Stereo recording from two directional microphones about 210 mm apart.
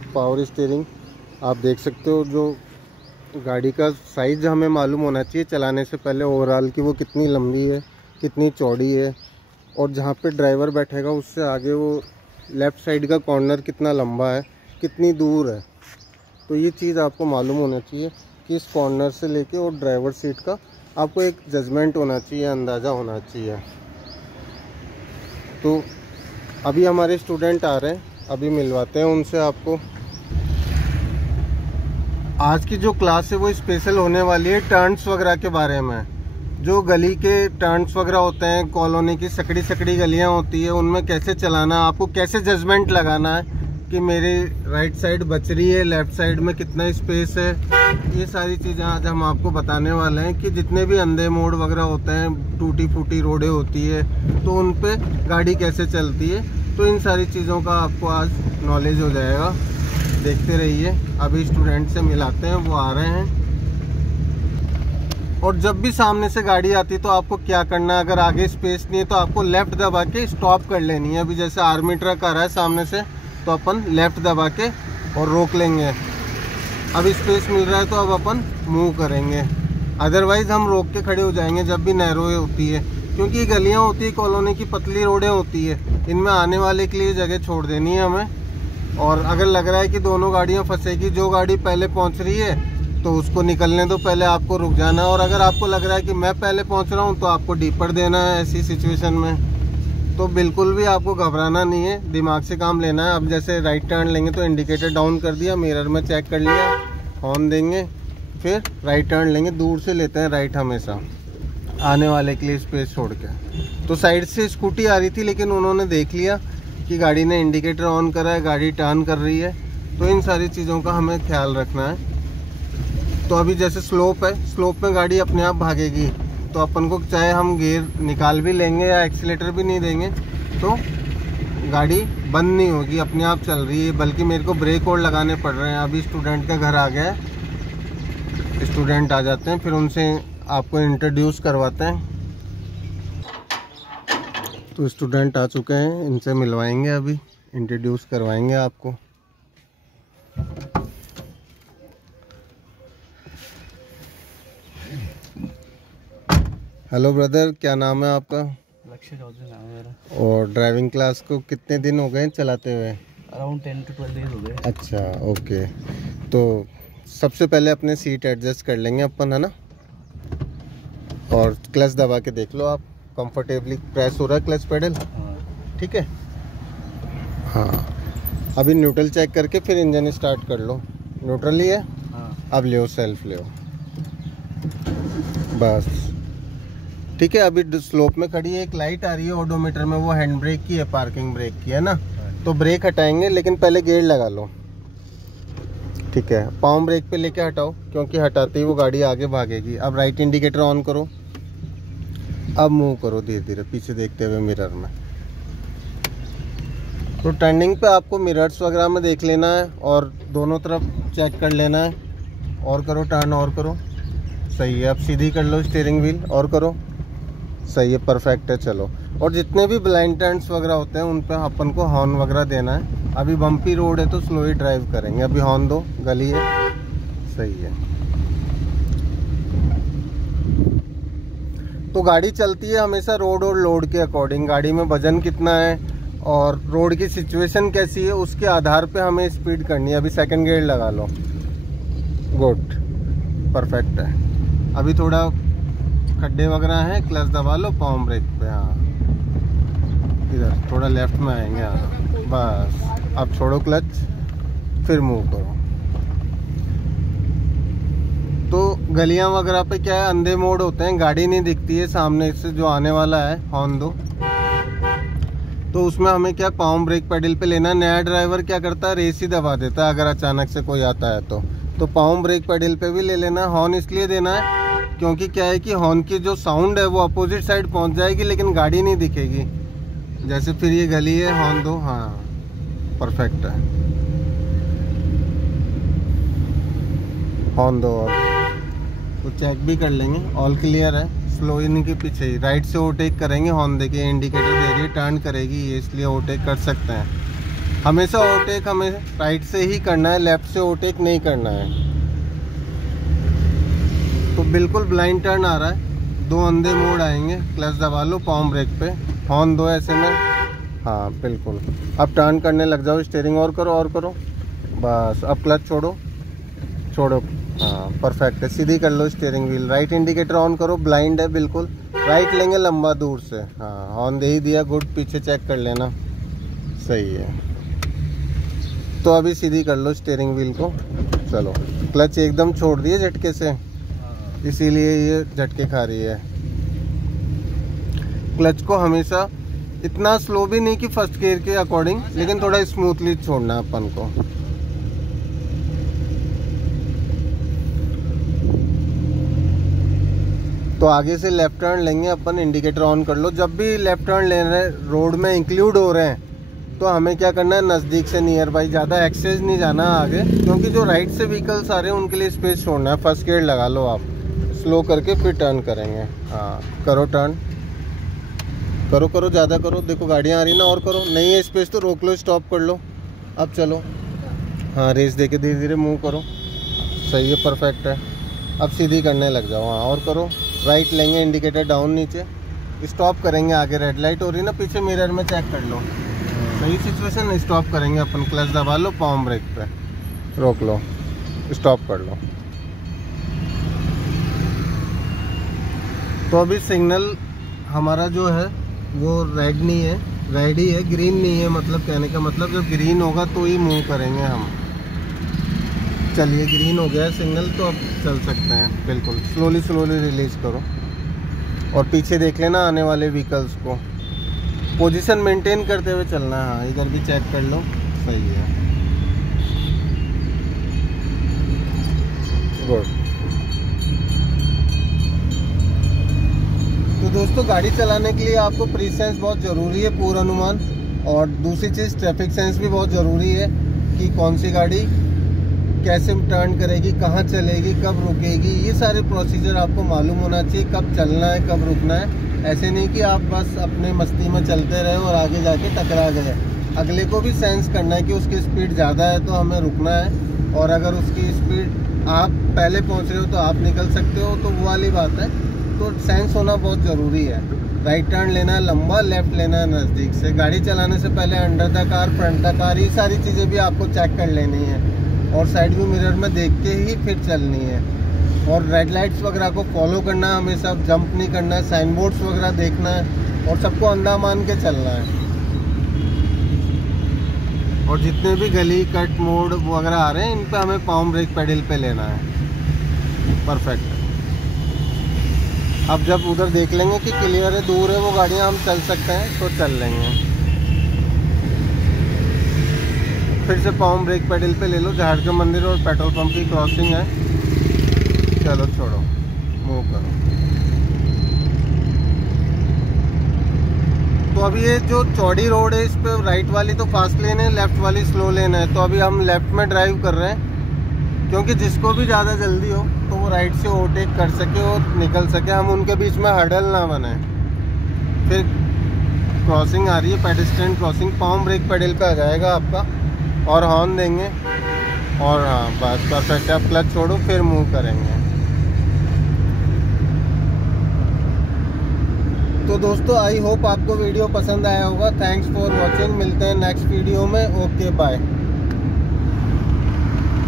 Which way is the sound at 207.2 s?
5° left (ahead or behind).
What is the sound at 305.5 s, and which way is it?
Speech, 5° right (ahead or behind).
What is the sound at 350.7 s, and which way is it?
Speech, 20° right (ahead or behind).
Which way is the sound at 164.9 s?
45° right (ahead or behind).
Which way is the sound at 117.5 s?
Centre (ahead or behind).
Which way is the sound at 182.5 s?
35° right (ahead or behind).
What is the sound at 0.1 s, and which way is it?
Speech, 20° right (ahead or behind).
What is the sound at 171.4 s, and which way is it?
Speech, 45° right (ahead or behind).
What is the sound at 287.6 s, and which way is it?
Speech, 15° right (ahead or behind).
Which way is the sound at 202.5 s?
25° right (ahead or behind).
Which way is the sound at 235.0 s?
5° right (ahead or behind).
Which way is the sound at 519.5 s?
Centre (ahead or behind).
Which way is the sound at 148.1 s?
25° right (ahead or behind).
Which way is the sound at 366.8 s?
15° right (ahead or behind).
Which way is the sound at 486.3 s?
20° right (ahead or behind).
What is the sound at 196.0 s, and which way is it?
Speech, 15° right (ahead or behind).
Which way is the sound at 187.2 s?
45° right (ahead or behind).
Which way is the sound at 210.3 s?
5° right (ahead or behind).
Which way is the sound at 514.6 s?
10° right (ahead or behind).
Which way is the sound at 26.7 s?
5° left (ahead or behind).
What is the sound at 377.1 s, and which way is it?
Speech, 25° right (ahead or behind).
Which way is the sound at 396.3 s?
5° left (ahead or behind).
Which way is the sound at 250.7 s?
Centre (ahead or behind).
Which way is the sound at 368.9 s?
35° right (ahead or behind).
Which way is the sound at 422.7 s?
5° right (ahead or behind).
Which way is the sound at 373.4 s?
45° right (ahead or behind).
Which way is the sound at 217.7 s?
15° right (ahead or behind).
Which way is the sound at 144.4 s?
20° left (ahead or behind).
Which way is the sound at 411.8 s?
15° right (ahead or behind).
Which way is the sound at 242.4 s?
5° right (ahead or behind).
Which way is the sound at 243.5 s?
10° right (ahead or behind).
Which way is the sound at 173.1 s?
Centre (ahead or behind).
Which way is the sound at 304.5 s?
10° right (ahead or behind).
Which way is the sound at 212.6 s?
20° left (ahead or behind).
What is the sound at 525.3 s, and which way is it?
Speech, 5° left (ahead or behind).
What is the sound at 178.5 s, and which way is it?
Speech, 35° right (ahead or behind).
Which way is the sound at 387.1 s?
10° left (ahead or behind).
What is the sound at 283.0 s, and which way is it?
Speech, 5° right (ahead or behind).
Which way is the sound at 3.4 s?
5° right (ahead or behind).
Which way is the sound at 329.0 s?
20° right (ahead or behind).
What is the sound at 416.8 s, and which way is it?
Speech, 35° left (ahead or behind).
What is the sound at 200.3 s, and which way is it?
Speech, 35° right (ahead or behind).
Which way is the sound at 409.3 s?
10° right (ahead or behind).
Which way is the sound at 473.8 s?
25° right (ahead or behind).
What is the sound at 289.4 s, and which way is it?
Speech, 30° left (ahead or behind).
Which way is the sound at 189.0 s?
10° left (ahead or behind).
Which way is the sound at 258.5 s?
5° right (ahead or behind).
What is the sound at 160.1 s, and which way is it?
Speech, 45° right (ahead or behind).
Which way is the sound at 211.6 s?
35° left (ahead or behind).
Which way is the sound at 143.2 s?
25° left (ahead or behind).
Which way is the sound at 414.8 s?
5° right (ahead or behind).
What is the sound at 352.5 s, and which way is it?
Speech, 25° right (ahead or behind).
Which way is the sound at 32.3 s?
5° left (ahead or behind).